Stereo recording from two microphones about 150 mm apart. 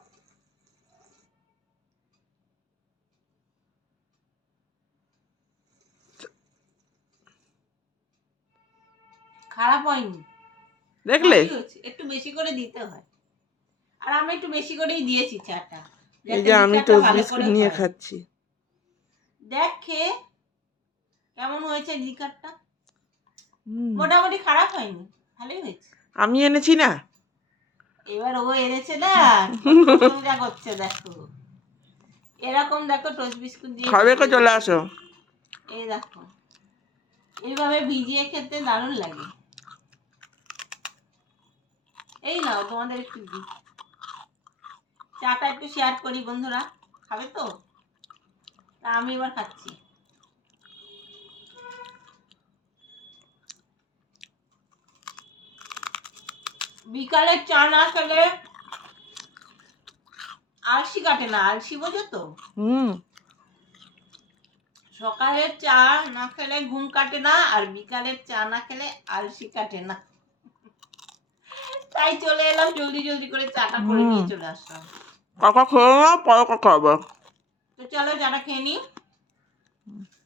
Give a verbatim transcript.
খারাপ হয়নি, দেখলে একটু বেশি করে দিতে হয়, আর আমি একটু বেশি করেই দিয়েছি চাটা। এই যে আমি টোস্ট বিস্কুট নিয়ে খাচ্ছি, দেখ খেয়ে কেমন হয়েছে লিকারটা। মোটামুটি খারাপ হয়নি, ভালোই হয়েছে। আমি এনেছি না, এবার ও এনেছে না, যা করছে দেখো। এরকম দেখো টোস্ট বিস্কুট দিয়ে খাবে কো, চলে আসো। এই দেখো এইভাবে ভিজিয়ে খেতে দারুণ লাগে। এই নাও তোমাদের একটু দিই, চাটা একটু শেয়ার করি বন্ধুরা, খাবে তো? তা আমি এবার খাচ্ছি। বিকালে চা না খেলে আলসি কাটে না, আলসি বোঝো তো? হুম। সকালের চা না খেলে ঘুম কাটে না, আর বিকালের চা না খেলে আলসি কাটে না। তাই চলে এলাম জলদি জলদি করে চাটা করে নিয়ে চলে আসলাম। কাকা খেয়ে না, পরে কথা হবে। তো চলো চাটা খেয়ে নি।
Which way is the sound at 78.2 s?
25° right (ahead or behind).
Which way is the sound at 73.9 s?
15° right (ahead or behind).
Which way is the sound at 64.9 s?
25° right (ahead or behind).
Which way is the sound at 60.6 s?
25° right (ahead or behind).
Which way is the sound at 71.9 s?
30° right (ahead or behind).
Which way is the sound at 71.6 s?
Centre (ahead or behind).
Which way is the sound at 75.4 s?
5° right (ahead or behind).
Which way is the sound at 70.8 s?
Centre (ahead or behind).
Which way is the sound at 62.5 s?
10° right (ahead or behind).